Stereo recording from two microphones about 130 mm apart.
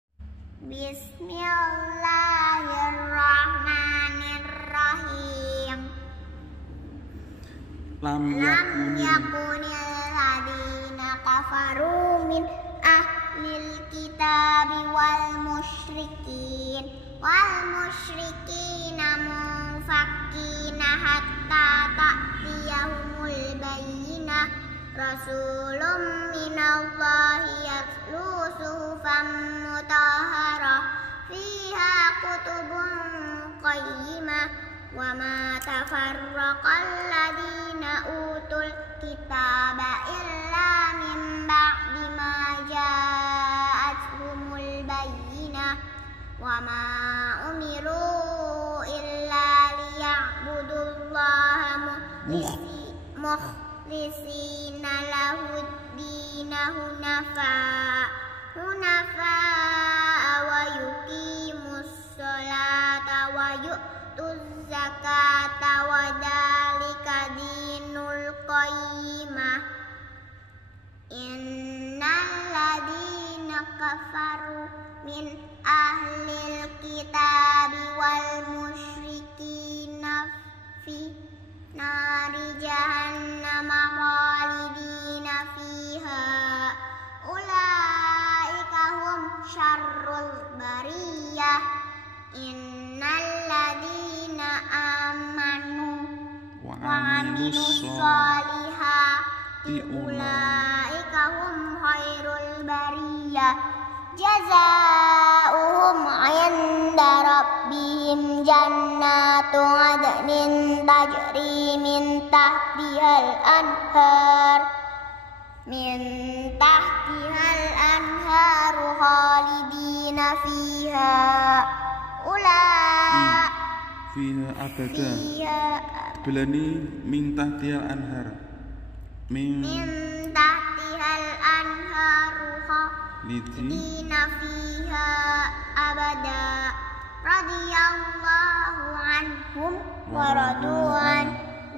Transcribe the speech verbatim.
Bismillahirrahmanirrahim. Lam yakunil ladina kafaru min ahlil kitabi wal musyrikin wal musyrikina munfakkina hatta ta'tiyahumul bayyinah rasulun minallahi yatlu suhufan mutahharah fiha kutubun qayyimah wa ma tafarraqal ladina utul kitaba illa min ba'di ma ja'atuhumul bayyinah wa ma umiru illa liya'budullaha mukhlisina lahuddina hunafa hunafa wa yuqimus sholata wa yu'tuz zakata wa dzalika dinul qayyimah. Innal ladina kafaru min ahlil kitabi wal musyrikina fi nari jahannam khalidina fiha ulaika hum syarrul bariyah. Innal ladina amanu wa amilus solihati ulaika hum khairul bariyah jazaohum 'inda rabbihim jannatu 'adnin tajri min tahtihal anhar min tahtihal anharu khalidina fiha ula fiha abada belani min tahtihal anhar min, min tahtihal anharu khalidina fiha abada radiyallahu anhum wa radu'an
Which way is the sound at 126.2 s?
5° right (ahead or behind).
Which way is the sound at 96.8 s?
10° left (ahead or behind).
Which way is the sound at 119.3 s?
30° left (ahead or behind).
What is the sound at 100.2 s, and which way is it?
Music, 10° left (ahead or behind).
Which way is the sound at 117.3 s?
90° left.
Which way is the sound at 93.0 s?
15° left (ahead or behind).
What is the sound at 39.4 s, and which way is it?
Child singing, 15° left (ahead or behind).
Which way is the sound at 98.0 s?
15° left (ahead or behind).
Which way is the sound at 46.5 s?
15° left (ahead or behind).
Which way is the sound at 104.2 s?
40° left (ahead or behind).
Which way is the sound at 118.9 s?
20° left (ahead or behind).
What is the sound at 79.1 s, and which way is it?
Music, 15° left (ahead or behind).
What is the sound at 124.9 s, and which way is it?
Child singing, 20° left (ahead or behind).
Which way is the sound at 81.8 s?
15° left (ahead or behind).